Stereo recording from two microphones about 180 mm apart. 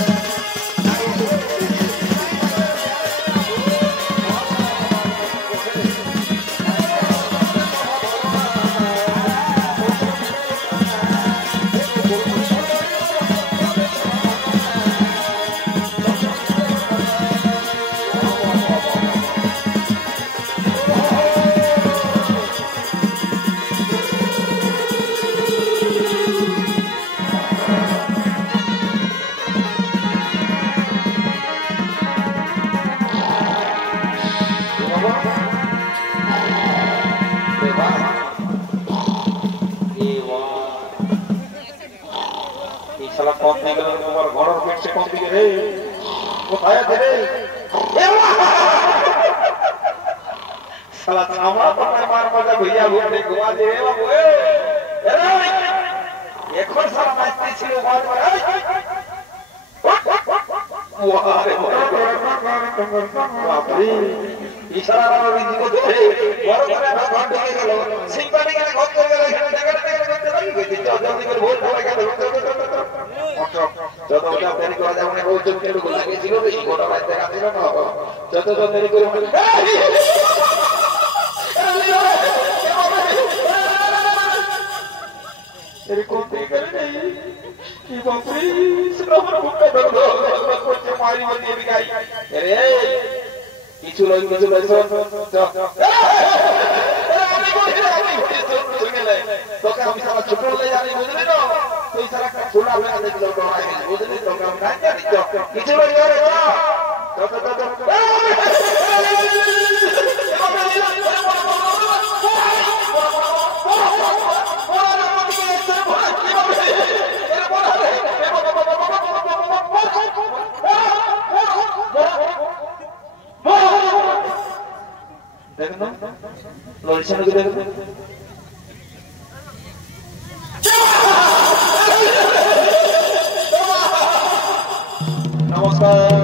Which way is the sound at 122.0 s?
30° right (ahead or behind).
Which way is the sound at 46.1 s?
30° right (ahead or behind).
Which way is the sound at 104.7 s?
15° right (ahead or behind).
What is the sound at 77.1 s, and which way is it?
Speech, 30° right (ahead or behind).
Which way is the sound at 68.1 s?
20° right (ahead or behind).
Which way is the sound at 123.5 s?
30° right (ahead or behind).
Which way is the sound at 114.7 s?
30° right (ahead or behind).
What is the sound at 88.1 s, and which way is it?
Speech, 30° right (ahead or behind).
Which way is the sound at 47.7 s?
20° right (ahead or behind).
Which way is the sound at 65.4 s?
15° right (ahead or behind).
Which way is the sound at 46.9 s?
20° right (ahead or behind).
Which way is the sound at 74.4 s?
20° right (ahead or behind).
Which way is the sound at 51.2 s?
5° right (ahead or behind).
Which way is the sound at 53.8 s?
10° right (ahead or behind).